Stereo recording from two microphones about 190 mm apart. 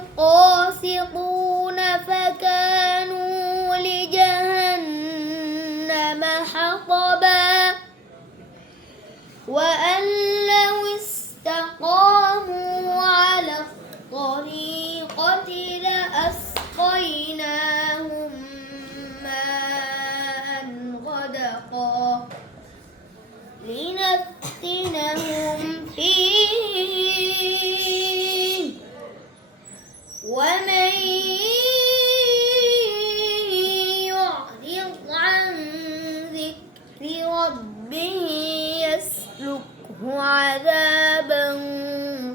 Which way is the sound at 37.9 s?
10° right (ahead or behind).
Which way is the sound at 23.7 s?
35° left (ahead or behind).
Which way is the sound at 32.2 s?
70° right (ahead or behind).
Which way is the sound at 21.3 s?
60° left (ahead or behind).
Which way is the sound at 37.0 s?
30° right (ahead or behind).